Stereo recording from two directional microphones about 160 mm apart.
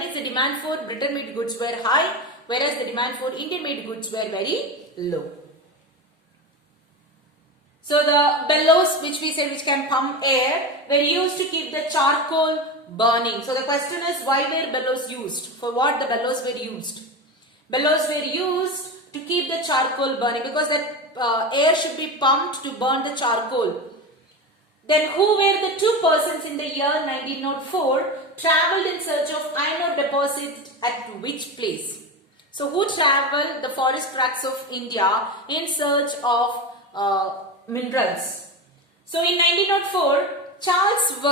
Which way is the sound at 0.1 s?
30° left (ahead or behind).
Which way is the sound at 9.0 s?
30° left (ahead or behind).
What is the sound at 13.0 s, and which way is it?
A woman's voice, 25° left (ahead or behind).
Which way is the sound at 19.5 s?
25° left (ahead or behind).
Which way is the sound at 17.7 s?
30° left (ahead or behind).